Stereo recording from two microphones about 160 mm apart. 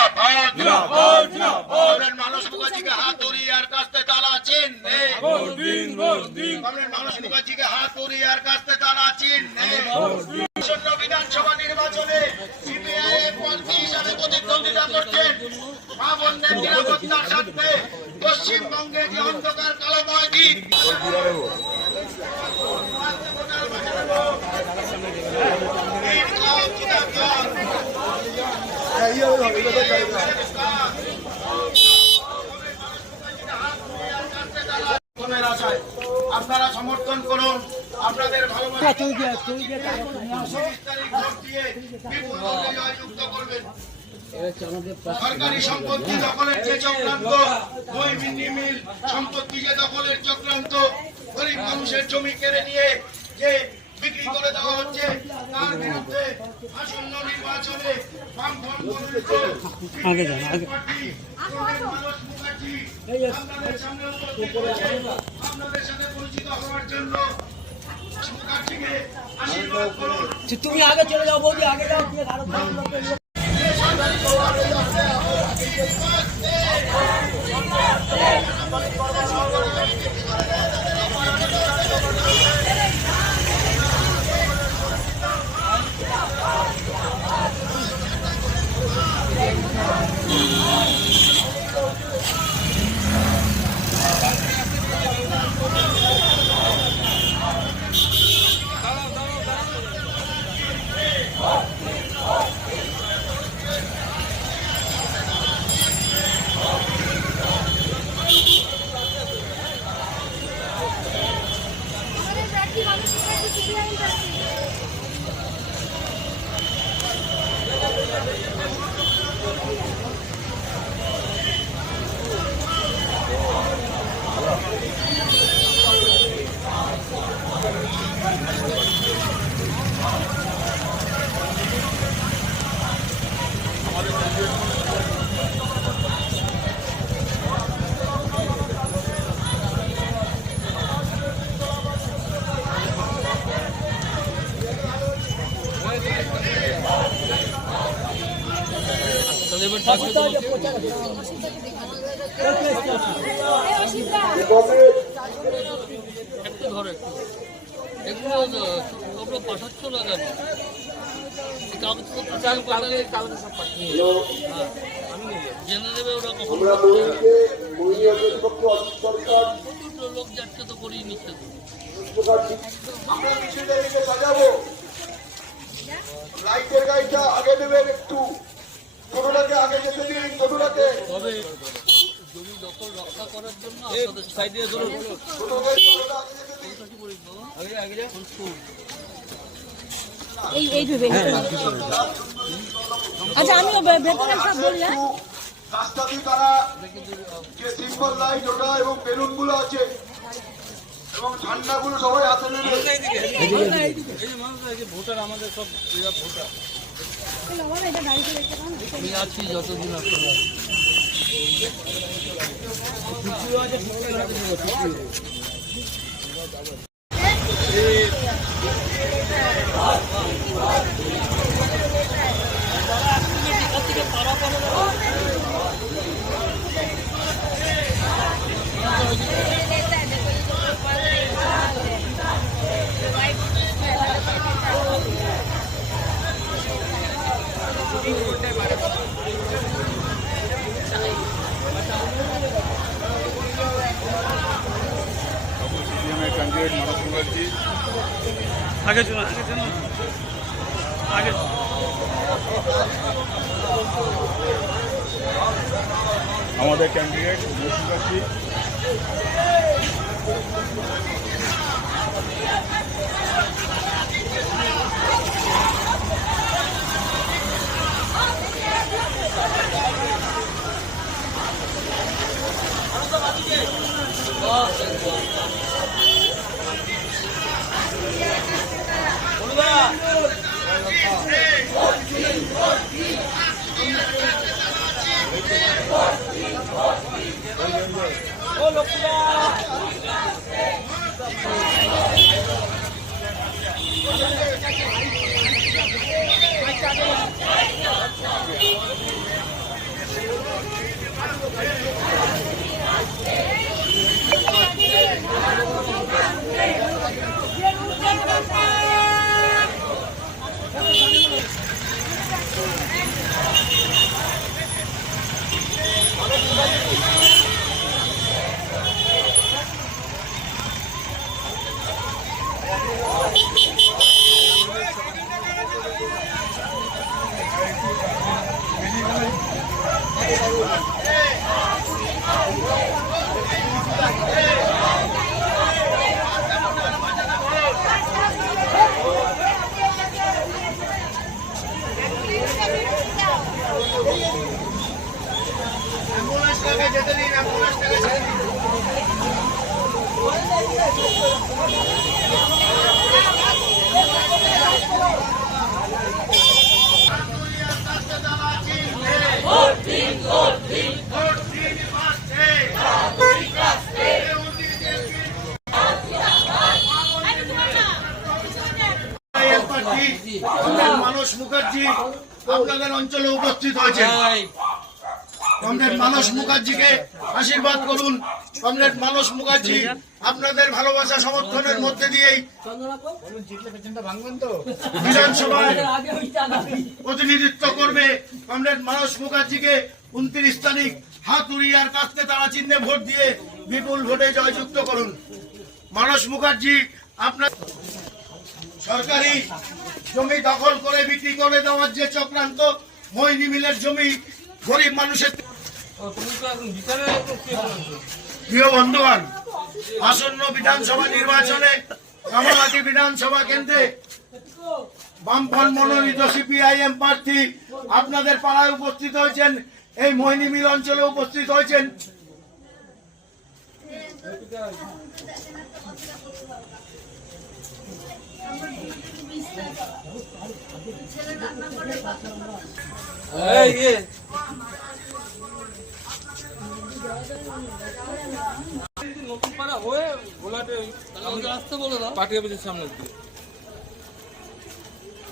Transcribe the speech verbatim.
মানুষ মুখার্জিকে হাত ধরিয়ে আর কাছতে তালা চিহ্নে মানুষ মুখার্জিকে হাত ধরিয়ে আর কাছতে তালা চিহ্নে বিধানসভা নির্বাচনে সিপিআইএম প্রার্থী হিসাবে প্রতিদ্বন্দ্বিতা করছেন মা বোনদের নিরাপত্তার স্বার্থে পশ্চিমবঙ্গে যে অন্ধকার কালোময় দিক আপনারা সমর্থন করুন আপনাদের ভালোবাসা সরকারি সম্পত্তি দখলের যে চক্রান্ত দুই মিনি মিল সম্পত্তি যে দখলের চক্রান্ত গরিব মানুষের জমি কেড়ে নিয়ে যে বিক্রি করে দেওয়া হচ্ছে তার বিরুদ্ধে আসন্ন নির্বাচনে আপনাদের সাথে পরিচিত হওয়ার জন্য তুমি আগে চলে যাও বৌদি আগে যাও একটু ধরো একটু এগুলো পাঠাচ্ছ না কেন জেনে নেবে ওরা কখন লোক যাচ্ছে তো করিয়ে নিচ্ছে লাইটের গাড়িটা আগে দেবেন একটু ছোটটাকে আগে যেতে দিন ছোটটাকে তবে জমি দখল রক্ষা করার জন্য আপনাদের সাইডে ধরুন আগে আগে যা এই এই ভেবে আচ্ছা আমি ভেতরে সব বললাম রাস্তা দিয়ে তারা যে সিম্বল লাইট ওটা এবং বেলুন গুলো আছে এবং ঠান্ডা গুলো সবাই হাতে নেবে এই যে মানুষ আছে ভোটার আমাদের সব এরা ভোটার আমি আছি যতদিন আপনারা आगे चलो आगे चलो आगे हमारे कैंडिडेट मुख्यमंत्री মানস মুখার্জি আপনাদের অঞ্চলে উপস্থিত হয়েছে। কমরেড মানস মুখার্জিকে আশীর্বাদ করুন। কমরেড মানস মুখার্জি আপনাদের ভালোবাসা সমর্থনের মধ্যে দিয়েই বিধানসভায় প্রতিনিধিত্ব করবে। কমরেড মানস মুখার্জিকে উনত্রিশ তারিখ হাতুড়িয়ার কাস্তে তারা চিহ্নে ভোট দিয়ে বিপুল ভোটে জয়যুক্ত করুন। মানস মুখার্জি আপনার সরকারি জমি দখল করে বিক্রি করে দেওয়ার যে চক্রান্ত, মইনি মিলের জমি গরিব মানুষের প্রিয় বন্ধুগণ, আসন্ন বিধানসভা নির্বাচনে কামারহাটি বিধানসভা কেন্দ্রে বামফ্রন্ট মনোনীত সিপিআইএম প্রার্থী আপনাদের পাড়ায় উপস্থিত হয়েছেন। এই মইনি মিল অঞ্চলে উপস্থিত হয়েছেন। নতুন পাড়া হয়ে ঘোলাটে পার্টি অফিসের সামনে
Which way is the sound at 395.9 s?
10° right (ahead or behind).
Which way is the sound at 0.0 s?
10° left (ahead or behind).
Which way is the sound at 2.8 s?
10° left (ahead or behind).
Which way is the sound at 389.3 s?
20° right (ahead or behind).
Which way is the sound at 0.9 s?
5° right (ahead or behind).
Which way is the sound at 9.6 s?
15° left (ahead or behind).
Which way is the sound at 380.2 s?
25° left (ahead or behind).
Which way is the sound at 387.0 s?
15° right (ahead or behind).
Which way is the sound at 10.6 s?
40° left (ahead or behind).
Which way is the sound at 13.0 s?
30° left (ahead or behind).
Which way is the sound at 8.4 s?
50° left (ahead or behind).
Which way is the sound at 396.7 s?
Centre (ahead or behind).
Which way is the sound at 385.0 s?
15° right (ahead or behind).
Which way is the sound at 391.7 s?
35° right (ahead or behind).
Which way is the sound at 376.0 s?
25° left (ahead or behind).